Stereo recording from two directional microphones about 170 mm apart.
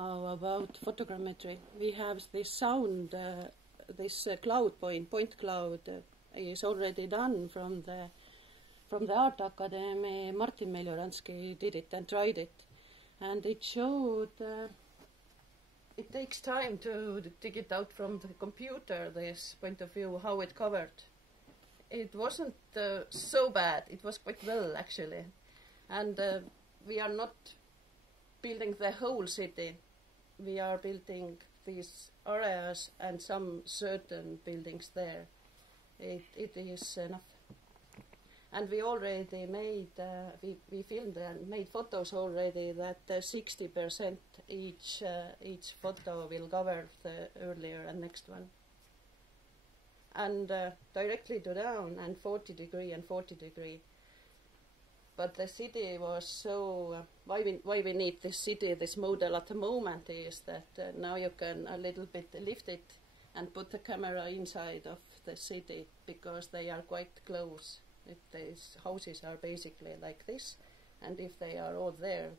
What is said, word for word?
Now about photogrammetry, we have this sound, uh, this uh, cloud point, point cloud uh, is already done from the from the Art Academy. Martin Meljoranski did it and tried it, and it showed. Uh, it takes time to dig it out from the computer. This point of view, how it covered. It wasn't uh, so bad. It was quite well actually, and uh, we are not building the whole city. We are building these areas and some certain buildings there. It, it is enough. And we already made, uh, we, we filmed and made photos already that uh, sixty percent each, uh, each photo will cover the earlier and next one. And uh, directly to down and forty degree and forty degree. But the city was so, uh, why, we, why we need this city, this model at the moment is that uh, now you can a little bit lift it and put the camera inside of the city because they are quite close. If these houses are basically like this, and if they are all there,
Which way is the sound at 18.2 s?
20° right (ahead or behind).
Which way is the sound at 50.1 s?
25° right (ahead or behind).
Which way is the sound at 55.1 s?
25° right (ahead or behind).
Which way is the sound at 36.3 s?
25° right (ahead or behind).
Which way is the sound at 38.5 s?
25° right (ahead or behind).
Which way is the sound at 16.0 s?
25° right (ahead or behind).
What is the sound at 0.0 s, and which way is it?
Speech, 35° right (ahead or behind).